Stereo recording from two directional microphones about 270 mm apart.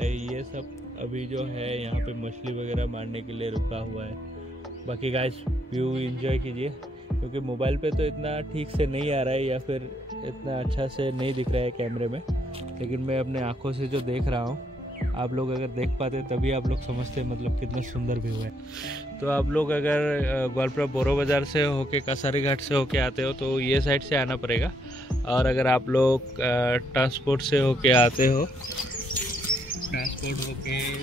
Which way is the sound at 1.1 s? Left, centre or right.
Right.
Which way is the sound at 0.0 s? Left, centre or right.
Right.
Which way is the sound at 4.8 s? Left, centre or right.
Right.